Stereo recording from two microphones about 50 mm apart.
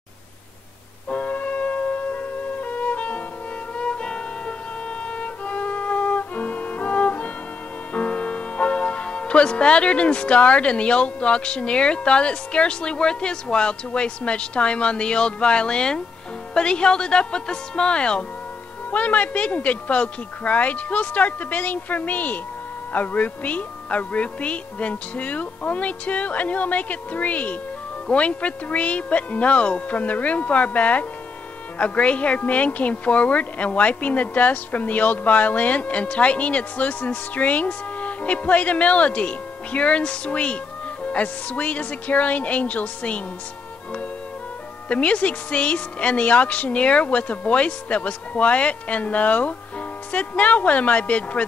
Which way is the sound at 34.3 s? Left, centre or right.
Left.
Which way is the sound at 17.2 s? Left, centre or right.
Centre.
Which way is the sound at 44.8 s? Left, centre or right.
Left.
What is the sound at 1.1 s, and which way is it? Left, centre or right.
Music, left.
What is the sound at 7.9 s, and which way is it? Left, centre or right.
Speech, left.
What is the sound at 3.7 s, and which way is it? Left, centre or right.
Music, centre.